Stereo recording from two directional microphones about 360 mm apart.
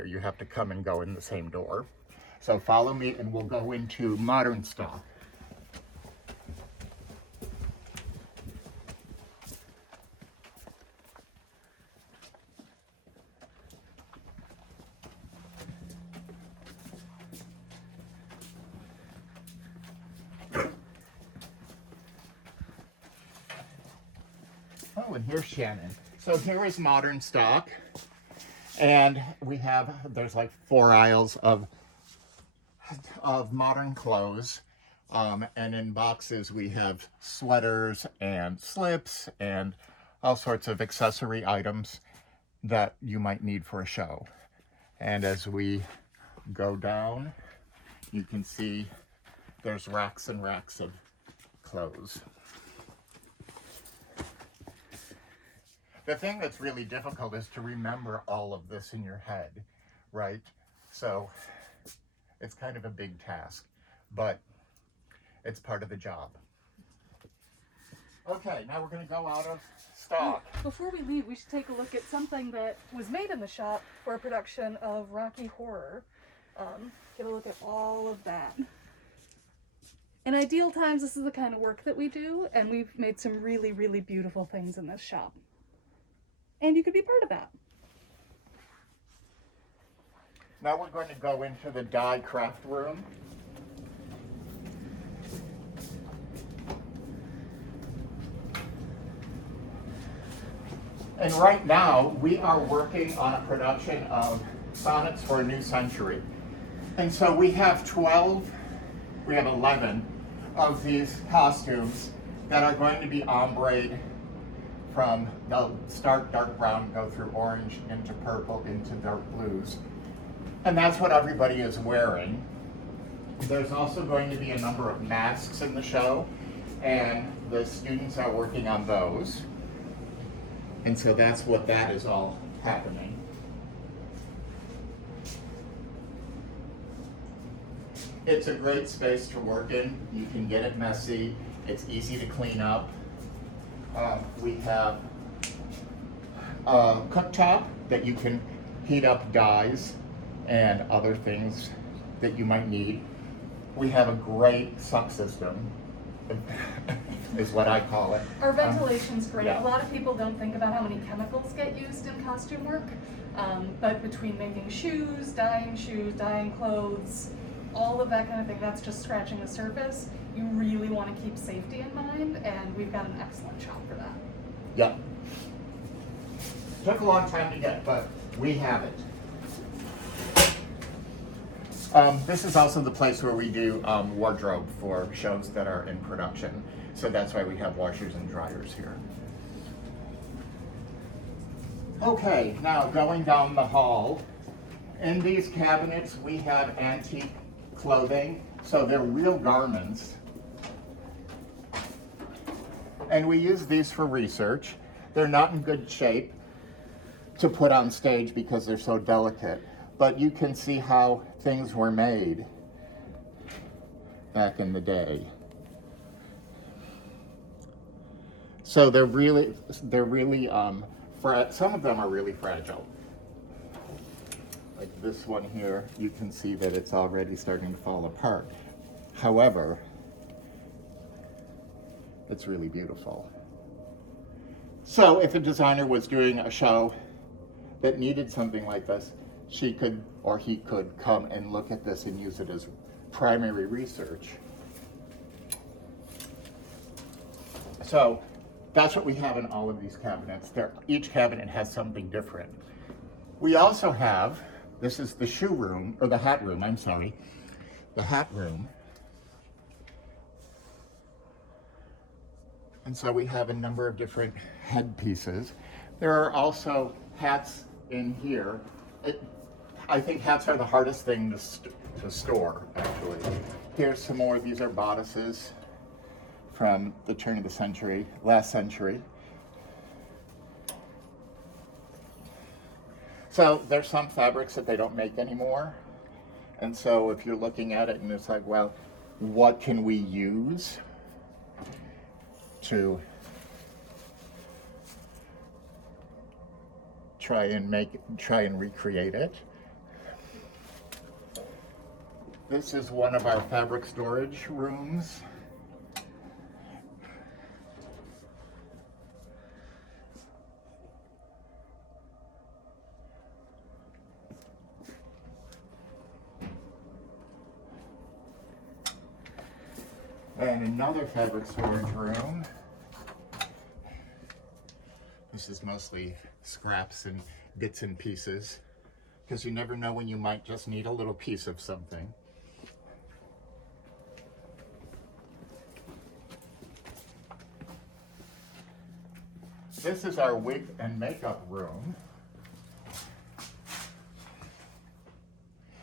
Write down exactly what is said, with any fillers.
You have to come and go in the same door. So follow me and we'll go into modern stock. Oh, and here's Shannon. So here is modern stock. And we have, there's like four aisles of, of modern clothes. Um, and in boxes we have sweaters and slips and all sorts of accessory items that you might need for a show. And as we go down, you can see there's racks and racks of clothes. The thing that's really difficult is to remember all of this in your head, right? So it's kind of a big task, but it's part of the job. Okay, now we're going to go out of stock. Before we leave, we should take a look at something that was made in the shop for a production of Rocky Horror. Um, get a look at all of that. In ideal times, this is the kind of work that we do, and we've made some really, really beautiful things in this shop. And you could be part of that. Now we're going to go into the die craft room. And right now, we are working on a production of Sonnets for a New Century. And so we have twelve, we have eleven of these costumes that are going to be ombre'd from the start dark brown, go through orange, into purple, into dark blues. And that's what everybody is wearing. There's also going to be a number of masks in the show, and the students are working on those. And so that's what that is all happening. It's a great space to work in. You can get it messy. It's easy to clean up. Um, we have a cooktop that you can heat up dyes and other things that you might need. We have a great suck system, is what I call it. Our ventilation's um, great. Yeah. A lot of people don't think about how many chemicals get used in costume work, um, but between making shoes, dyeing shoes, dyeing clothes, all of that kind of thing, that's just scratching the surface. You really want to keep safety in mind, and we've got an excellent shop for that. Yep. Took a long time to get, but we have it. Um, this is also the place where we do um, wardrobe for shows that are in production. So that's why we have washers and dryers here. Okay, now going down the hall. In these cabinets, we have antique clothing, so they're real garments. And we use these for research. They're not in good shape to put on stage because they're so delicate, but you can see how things were made back in the day. So they're really, they're really, um, fra- some of them are really fragile. Like this one here, you can see that it's already starting to fall apart. However, it's really beautiful. So if a designer was doing a show that needed something like this, she could, or he could come and look at this and use it as primary research. So that's what we have in all of these cabinets. They're, each cabinet has something different. We also have, this is the shoe room, or the hat room, I'm sorry, the hat room. And so we have a number of different headpieces. There are also hats in here. It, I think hats are the hardest thing to, st- to store, actually. Here's some more. These are bodices from the turn of the century, last century. So there's some fabrics that they don't make anymore. And so if you're looking at it and it's like, well, what can we use to try and make, try and recreate it. This is one of our fabric storage rooms. And another fabric storage room. This is mostly scraps and bits and pieces, because you never know when you might just need a little piece of something. This is our wig and makeup room.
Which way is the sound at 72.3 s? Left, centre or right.
Centre.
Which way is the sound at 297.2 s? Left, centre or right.
Right.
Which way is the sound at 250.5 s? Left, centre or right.
Centre.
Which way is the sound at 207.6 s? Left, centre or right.
Centre.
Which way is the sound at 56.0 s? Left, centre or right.
Centre.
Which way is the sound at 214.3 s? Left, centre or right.
Centre.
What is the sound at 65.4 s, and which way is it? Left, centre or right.
Speech, centre.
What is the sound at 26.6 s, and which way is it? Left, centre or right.
Speech, right.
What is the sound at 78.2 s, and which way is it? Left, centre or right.
A woman's voice, right.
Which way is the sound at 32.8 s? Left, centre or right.
Centre.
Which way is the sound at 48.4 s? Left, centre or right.
Centre.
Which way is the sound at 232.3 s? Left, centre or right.
Centre.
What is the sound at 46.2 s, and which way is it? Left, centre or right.
Speech, centre.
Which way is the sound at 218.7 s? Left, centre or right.
Centre.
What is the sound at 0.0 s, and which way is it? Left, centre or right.
Speech, centre.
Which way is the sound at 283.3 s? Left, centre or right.
Centre.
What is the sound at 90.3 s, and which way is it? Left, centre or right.
Speech, centre.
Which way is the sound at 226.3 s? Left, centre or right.
Centre.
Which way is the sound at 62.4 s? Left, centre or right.
Centre.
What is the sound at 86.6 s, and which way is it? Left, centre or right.
A woman's voice, right.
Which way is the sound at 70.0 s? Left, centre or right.
Centre.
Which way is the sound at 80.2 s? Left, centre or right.
Right.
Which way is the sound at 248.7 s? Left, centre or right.
Centre.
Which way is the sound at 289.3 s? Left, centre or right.
Centre.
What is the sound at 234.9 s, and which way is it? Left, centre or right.
Speech, centre.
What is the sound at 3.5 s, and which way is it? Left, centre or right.
Speech, centre.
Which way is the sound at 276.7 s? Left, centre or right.
Centre.